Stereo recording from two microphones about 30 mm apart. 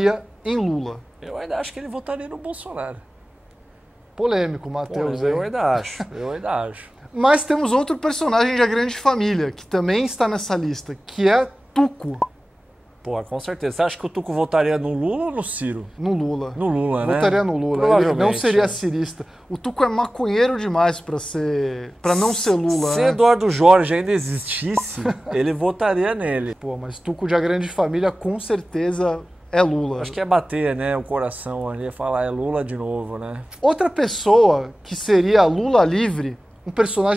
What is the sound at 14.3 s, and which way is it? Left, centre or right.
Speech, centre.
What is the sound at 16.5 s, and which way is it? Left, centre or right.
Speech, right.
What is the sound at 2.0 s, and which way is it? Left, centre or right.
Speech, right.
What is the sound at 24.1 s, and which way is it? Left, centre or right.
Speech, right.